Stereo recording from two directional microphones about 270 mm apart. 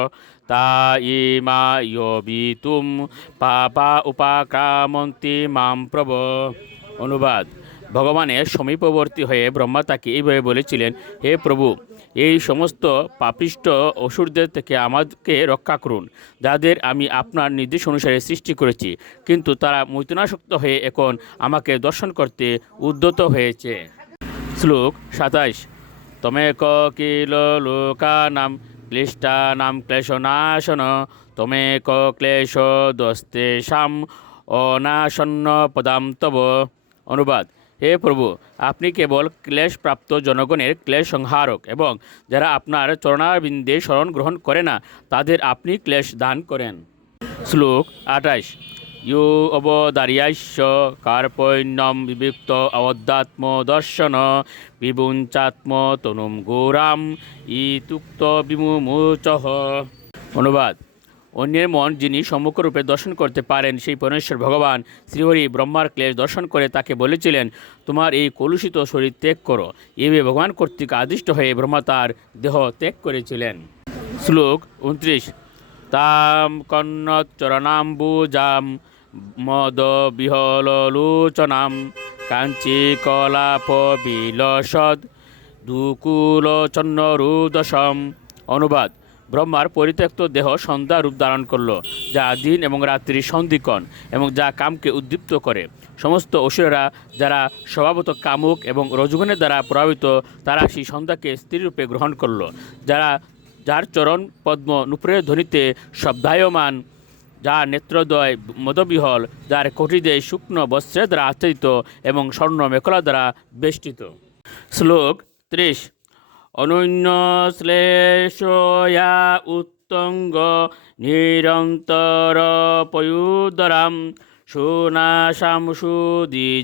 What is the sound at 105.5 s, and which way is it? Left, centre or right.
Speech, left.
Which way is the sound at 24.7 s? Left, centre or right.
Left.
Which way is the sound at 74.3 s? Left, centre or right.
Left.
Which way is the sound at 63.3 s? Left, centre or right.
Left.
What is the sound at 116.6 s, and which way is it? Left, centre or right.
Mantra, left.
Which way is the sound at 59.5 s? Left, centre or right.
Centre.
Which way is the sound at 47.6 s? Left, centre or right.
Left.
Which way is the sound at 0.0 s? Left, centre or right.
Left.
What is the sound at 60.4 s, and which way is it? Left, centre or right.
Speech, left.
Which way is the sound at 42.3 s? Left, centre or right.
Left.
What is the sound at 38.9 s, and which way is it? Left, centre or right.
Mantra, left.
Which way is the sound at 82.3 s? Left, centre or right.
Left.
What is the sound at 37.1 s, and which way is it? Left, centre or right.
Speech, left.